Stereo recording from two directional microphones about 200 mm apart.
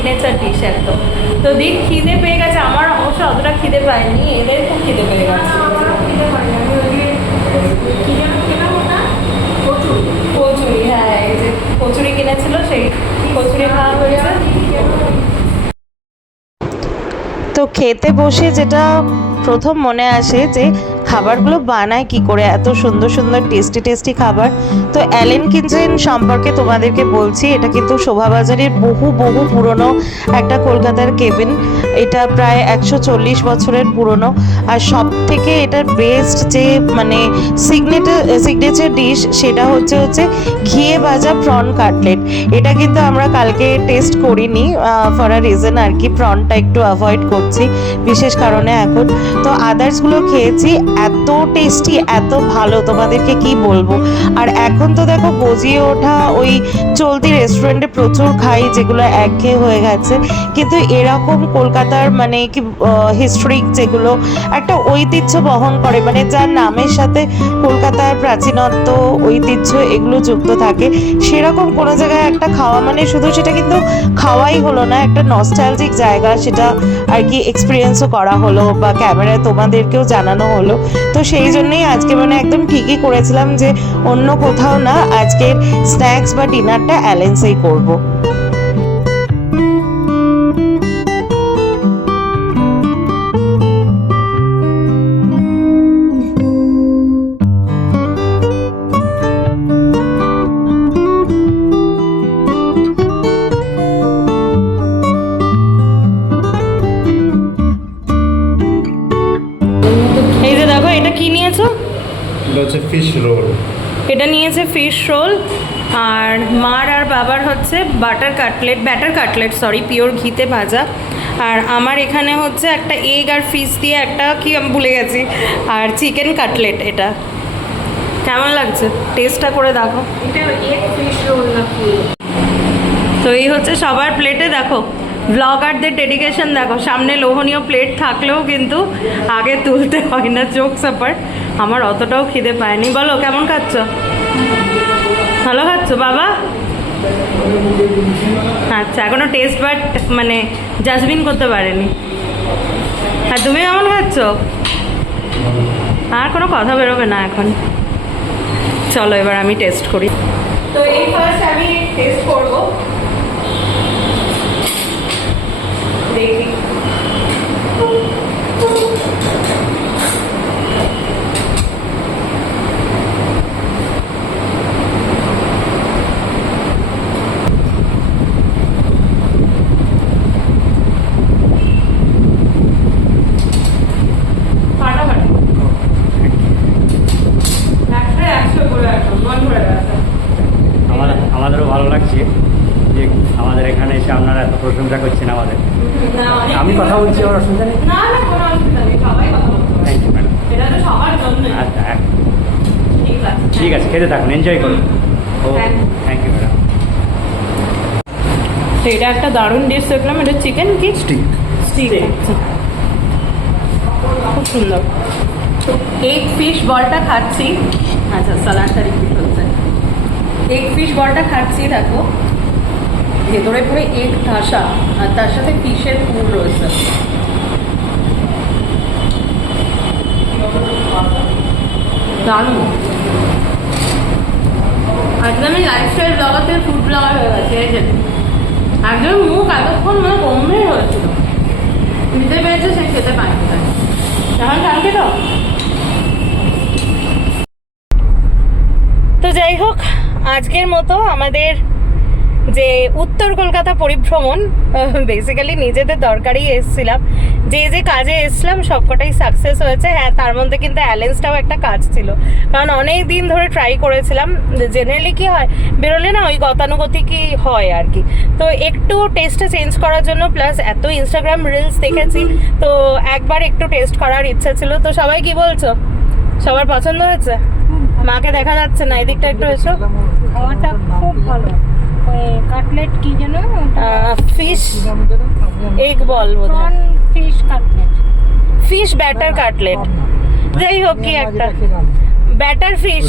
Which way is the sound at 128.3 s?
5° left (ahead or behind).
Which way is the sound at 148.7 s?
5° left (ahead or behind).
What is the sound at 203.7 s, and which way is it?
Speech, 5° right (ahead or behind).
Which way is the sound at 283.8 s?
15° right (ahead or behind).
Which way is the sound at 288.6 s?
15° right (ahead or behind).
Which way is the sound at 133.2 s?
Centre (ahead or behind).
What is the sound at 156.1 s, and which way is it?
A woman's voice, centre (ahead or behind).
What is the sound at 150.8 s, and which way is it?
A woman's voice, 5° left (ahead or behind).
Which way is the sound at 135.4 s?
Centre (ahead or behind).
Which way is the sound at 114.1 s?
Centre (ahead or behind).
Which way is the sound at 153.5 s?
Centre (ahead or behind).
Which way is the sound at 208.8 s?
10° right (ahead or behind).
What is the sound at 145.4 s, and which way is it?
Speech, 10° left (ahead or behind).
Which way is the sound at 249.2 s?
5° right (ahead or behind).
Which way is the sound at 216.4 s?
5° right (ahead or behind).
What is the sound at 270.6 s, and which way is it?
Speech, 5° right (ahead or behind).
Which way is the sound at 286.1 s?
15° right (ahead or behind).